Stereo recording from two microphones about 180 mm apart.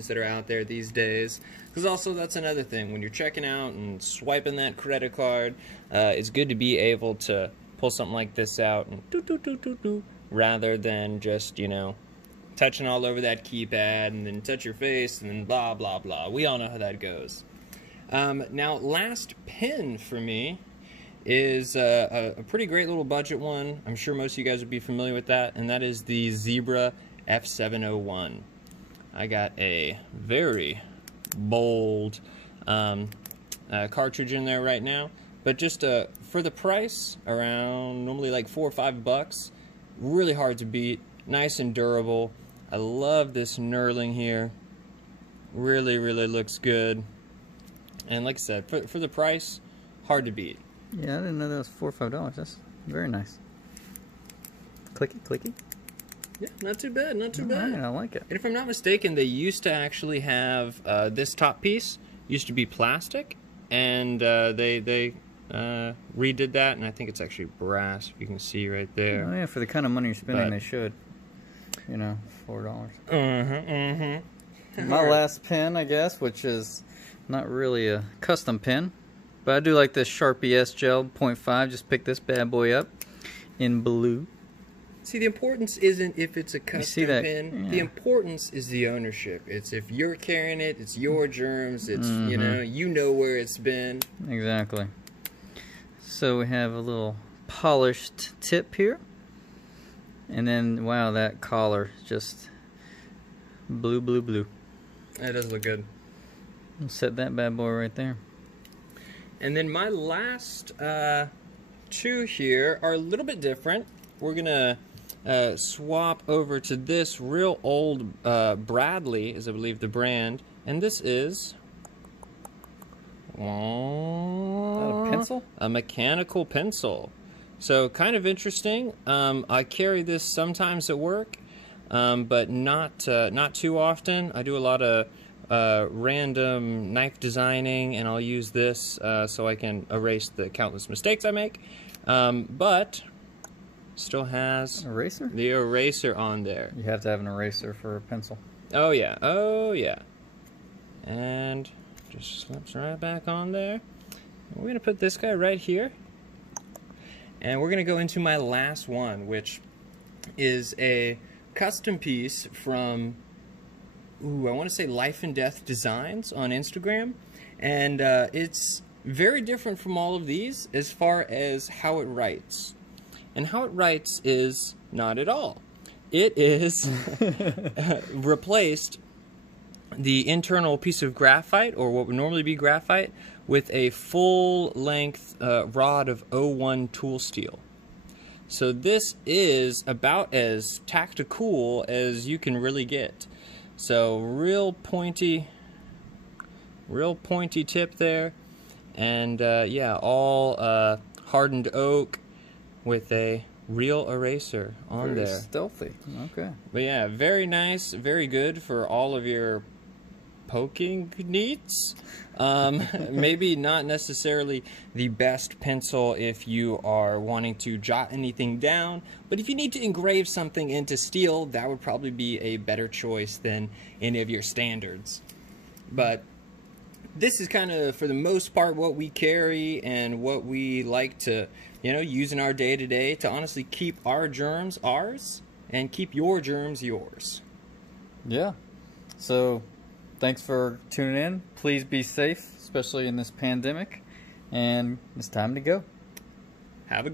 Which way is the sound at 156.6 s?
40° right (ahead or behind).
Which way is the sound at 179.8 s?
35° right (ahead or behind).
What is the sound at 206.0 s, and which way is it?
Speech, 30° right (ahead or behind).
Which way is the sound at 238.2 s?
25° left (ahead or behind).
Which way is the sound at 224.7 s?
35° right (ahead or behind).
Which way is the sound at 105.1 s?
55° right (ahead or behind).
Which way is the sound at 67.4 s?
45° right (ahead or behind).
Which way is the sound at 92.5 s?
50° right (ahead or behind).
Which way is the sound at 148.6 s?
35° right (ahead or behind).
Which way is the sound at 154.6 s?
45° right (ahead or behind).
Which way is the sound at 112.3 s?
50° right (ahead or behind).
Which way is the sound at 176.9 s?
20° left (ahead or behind).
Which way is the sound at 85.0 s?
55° right (ahead or behind).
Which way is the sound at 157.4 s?
45° right (ahead or behind).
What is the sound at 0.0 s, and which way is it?
Speech, 50° right (ahead or behind).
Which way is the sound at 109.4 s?
70° right (ahead or behind).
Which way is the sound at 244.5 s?
20° left (ahead or behind).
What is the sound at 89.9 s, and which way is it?
Speech, 50° right (ahead or behind).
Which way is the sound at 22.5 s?
40° right (ahead or behind).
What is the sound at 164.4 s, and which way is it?
Speech, 45° right (ahead or behind).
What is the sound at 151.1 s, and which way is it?
Speech, 35° right (ahead or behind).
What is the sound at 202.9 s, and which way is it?
Speech, 35° right (ahead or behind).